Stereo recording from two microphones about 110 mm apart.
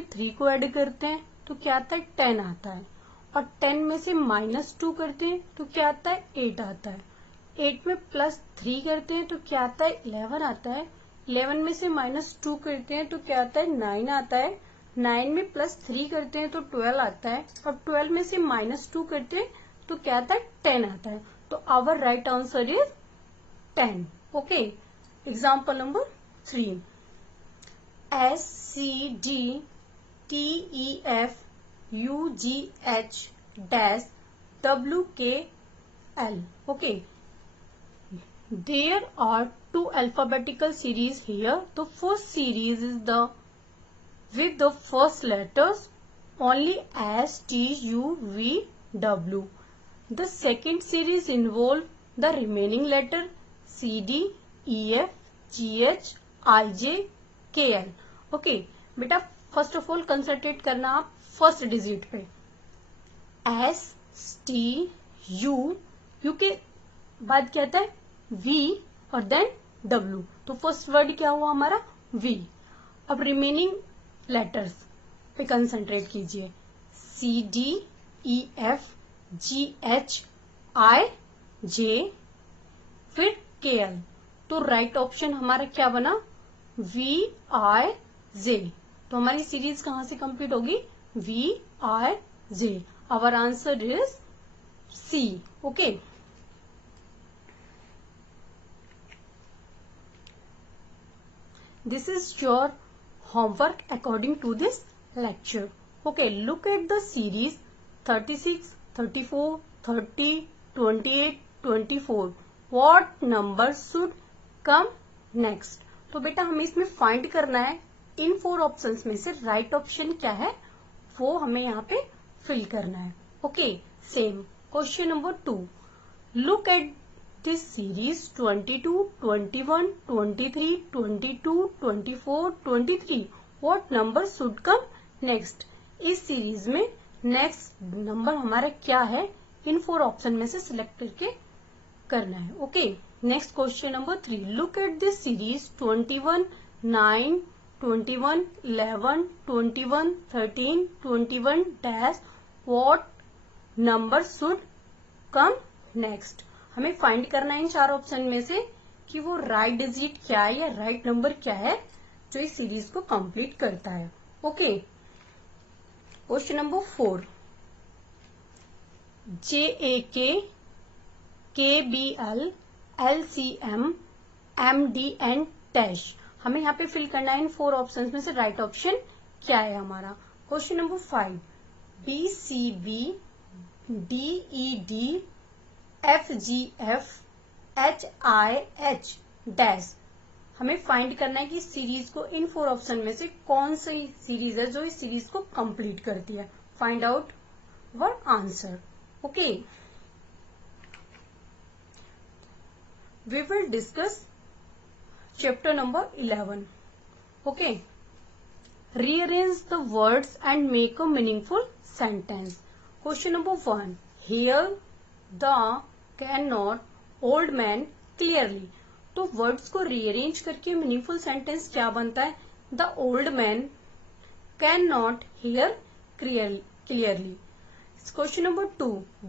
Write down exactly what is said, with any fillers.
Three को add करते हैं तो क्या आता है, टेन आता है, और टेन में से माइनस टू करते हैं तो क्या आता है, एट आता है, एट में प्लस थ्री करते हैं तो क्या आता है, इलेवन आता है, इलेवन में से माइनस टू करते हैं तो क्या आता है, नाइन आता है, नाइन में प्लस थ्री करते हैं तो ट्वेल्व आता है, और ट्वेल्व में से माइनस टू करते हैं तो क्या आता है, टेन आता है। तो our right answer is ten. Okay, example number three, S C D T E F you ji H dash W के L. Okay, there are to alphabetical series here. तो first series is the with the first letters only S, T, U, V, W. The second series involve the remaining letter C, D, E, F, G, H, I, J, K, L. Okay, बेटा first of all concentrate करना आप first digit पे, S, T, U, U के बाद क्या आता है, V और देन W। तो फर्स्ट वर्ड क्या हुआ हमारा, V। अब रिमेनिंग लेटर्स पे कंसंट्रेट कीजिए, C D E F G H I जे फिर के एल। तो राइट ऑप्शन हमारा क्या बना, वी आई जे। तो हमारी सीरीज कहां से कंप्लीट होगी, we I J. Our answer is C. Okay, this is your homework according to this lecture. Okay, look at the series thirty-six, thirty-four, thirty, twenty-eight, twenty-four. What number should come next? तो बेटा हमें इसमें find करना है इन four options में से right option क्या है, वो हमें यहाँ पे फिल करना है। Okay, same question number two, look at this series twenty-two, twenty-one, twenty-three, twenty-two, twenty-four, twenty-three. What number should come next? इस सीरीज में नेक्स्ट नंबर हमारा क्या है, इन फोर ऑप्शन में से सिलेक्ट करके करना है। Okay, next question number three, look at this series twenty-one, nine, twenty-one, eleven, twenty-one, thirteen, twenty-one dash. What number should come next? हमें फाइंड करना है इन चार ऑप्शन में से कि वो राइट डिजिट क्या है या राइट नंबर क्या है जो इस सीरीज को कंप्लीट करता है। ओके, क्वेश्चन नंबर फोर, जे ए के, के B L, L C M, M D N dash. हमें यहाँ पे फिल करना है इन फोर ऑप्शन में से राइट ऑप्शन क्या है हमारा। Question number five, B C B, D E D, F G F, H I H dash. हमें फाइंड करना है कि सीरीज को इन फोर ऑप्शन में से कौन सी सीरीज है जो इस सीरीज को कंप्लीट करती है। Find out were answer. Okay, we will discuss chapter number eleven. Okay, rearrange the words and make a meaningful sentence. Question number one, here the can not old man clearly. तो words को rearrange करके meaningful sentence क्या बनता है, the old man can not here clearly. Question number two,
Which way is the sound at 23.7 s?
25° right (ahead or behind).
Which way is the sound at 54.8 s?
35° right (ahead or behind).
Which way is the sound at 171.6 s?
40° right (ahead or behind).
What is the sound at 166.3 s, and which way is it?
Speech, 25° right (ahead or behind).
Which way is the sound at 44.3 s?
35° right (ahead or behind).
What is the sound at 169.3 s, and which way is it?
A woman's voice, 35° right (ahead or behind).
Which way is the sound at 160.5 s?
25° right (ahead or behind).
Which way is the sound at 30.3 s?
30° right (ahead or behind).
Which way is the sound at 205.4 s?
25° right (ahead or behind).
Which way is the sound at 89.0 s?
40° right (ahead or behind).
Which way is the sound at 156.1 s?
25° right (ahead or behind).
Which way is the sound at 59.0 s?
30° right (ahead or behind).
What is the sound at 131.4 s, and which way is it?
A woman's voice, 25° right (ahead or behind).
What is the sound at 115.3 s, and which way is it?
A woman's voice, 30° right (ahead or behind).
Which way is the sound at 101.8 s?
35° right (ahead or behind).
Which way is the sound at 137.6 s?
25° right (ahead or behind).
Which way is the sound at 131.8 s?
35° right (ahead or behind).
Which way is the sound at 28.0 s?
30° right (ahead or behind).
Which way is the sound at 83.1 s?
40° right (ahead or behind).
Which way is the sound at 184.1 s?
35° right (ahead or behind).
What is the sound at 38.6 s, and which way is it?
A woman's voice, 45° right (ahead or behind).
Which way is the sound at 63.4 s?
35° right (ahead or behind).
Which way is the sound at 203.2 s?
25° right (ahead or behind).